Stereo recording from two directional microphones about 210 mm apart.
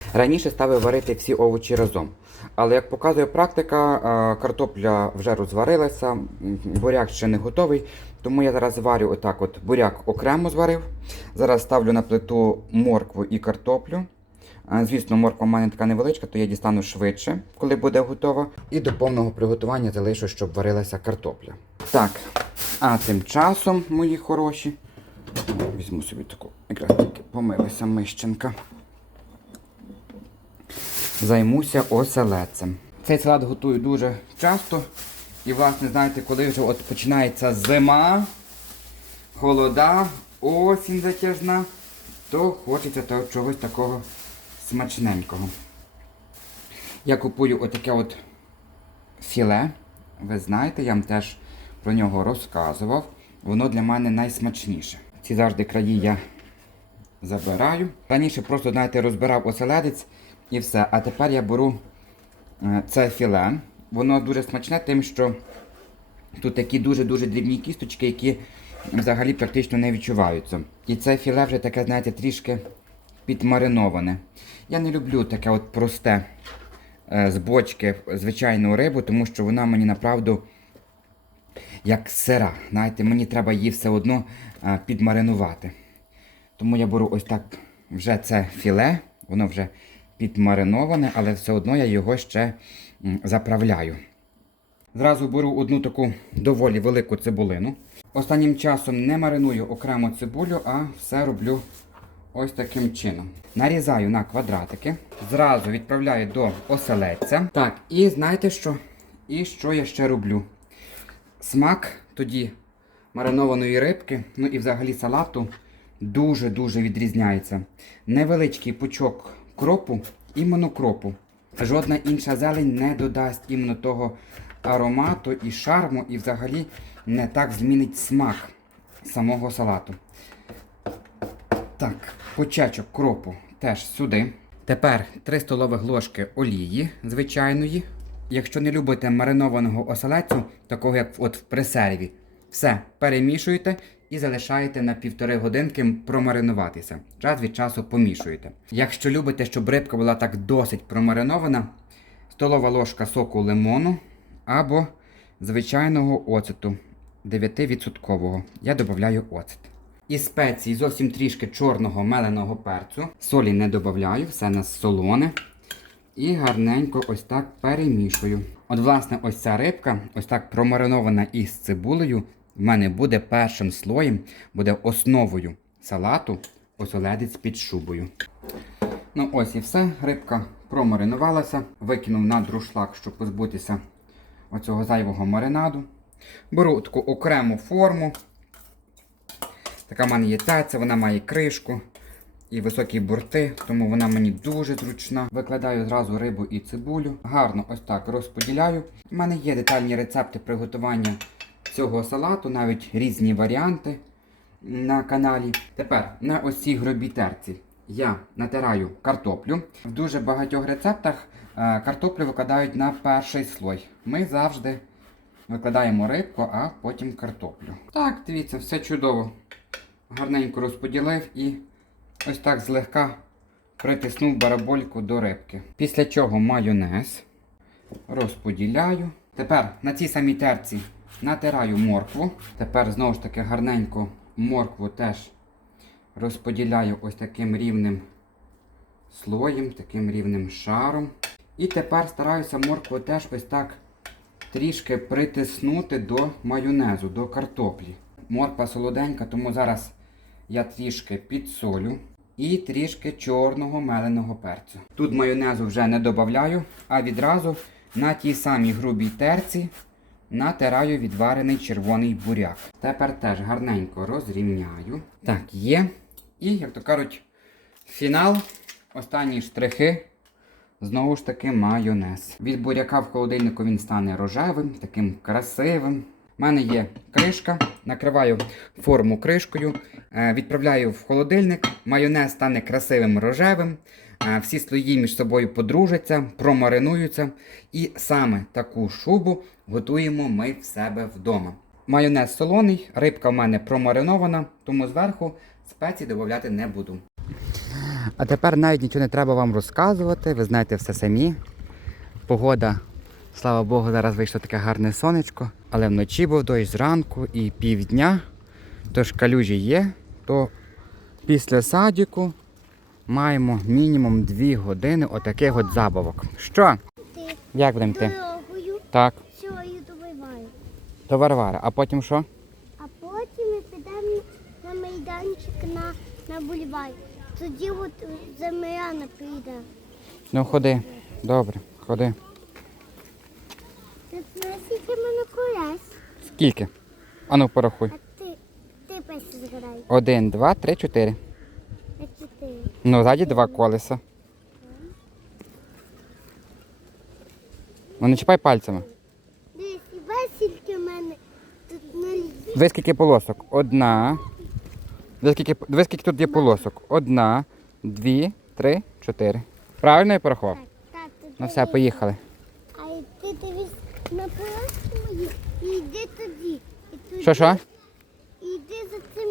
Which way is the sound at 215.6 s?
55° left (ahead or behind).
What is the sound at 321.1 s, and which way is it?
Speech, 10° left (ahead or behind).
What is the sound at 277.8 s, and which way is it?
Speech, 55° left (ahead or behind).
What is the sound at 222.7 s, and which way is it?
Speech, 55° left (ahead or behind).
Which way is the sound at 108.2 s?
40° left (ahead or behind).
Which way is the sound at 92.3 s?
45° left (ahead or behind).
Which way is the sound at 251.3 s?
55° left (ahead or behind).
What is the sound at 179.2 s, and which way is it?
Speech, 50° left (ahead or behind).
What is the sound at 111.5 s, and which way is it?
A man's voice, 55° left (ahead or behind).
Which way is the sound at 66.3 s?
50° left (ahead or behind).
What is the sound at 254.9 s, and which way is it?
Speech, 35° left (ahead or behind).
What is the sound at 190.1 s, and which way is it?
Speech, 60° left (ahead or behind).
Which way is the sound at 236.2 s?
55° left (ahead or behind).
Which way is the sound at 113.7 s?
50° left (ahead or behind).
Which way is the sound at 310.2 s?
15° right (ahead or behind).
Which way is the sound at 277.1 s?
45° left (ahead or behind).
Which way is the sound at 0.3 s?
5° right (ahead or behind).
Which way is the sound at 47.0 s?
50° left (ahead or behind).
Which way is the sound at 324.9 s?
Centre (ahead or behind).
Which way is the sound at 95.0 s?
55° left (ahead or behind).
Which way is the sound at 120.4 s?
50° left (ahead or behind).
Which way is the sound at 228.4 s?
50° left (ahead or behind).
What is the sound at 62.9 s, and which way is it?
Speech, 50° left (ahead or behind).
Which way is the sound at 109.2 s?
55° left (ahead or behind).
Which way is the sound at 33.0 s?
45° left (ahead or behind).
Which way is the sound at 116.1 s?
50° left (ahead or behind).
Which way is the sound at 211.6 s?
55° left (ahead or behind).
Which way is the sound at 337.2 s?
5° right (ahead or behind).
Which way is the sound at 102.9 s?
55° left (ahead or behind).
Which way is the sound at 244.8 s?
50° left (ahead or behind).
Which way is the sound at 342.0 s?
10° right (ahead or behind).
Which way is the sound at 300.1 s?
20° right (ahead or behind).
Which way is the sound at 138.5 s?
55° left (ahead or behind).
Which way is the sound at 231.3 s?
50° left (ahead or behind).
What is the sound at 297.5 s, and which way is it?
Speech, 20° right (ahead or behind).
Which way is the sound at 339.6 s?
Centre (ahead or behind).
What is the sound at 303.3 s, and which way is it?
Speech, centre (ahead or behind).